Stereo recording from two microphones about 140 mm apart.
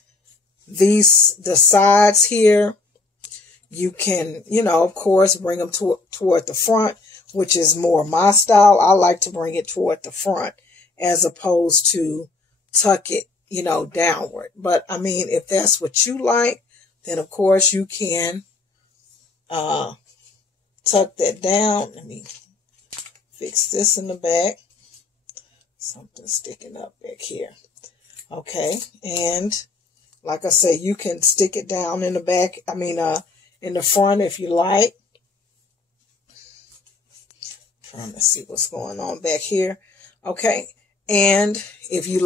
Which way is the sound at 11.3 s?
10° left (ahead or behind).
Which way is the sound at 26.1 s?
40° left (ahead or behind).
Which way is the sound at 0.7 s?
10° left (ahead or behind).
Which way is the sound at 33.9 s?
35° left (ahead or behind).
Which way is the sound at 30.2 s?
25° left (ahead or behind).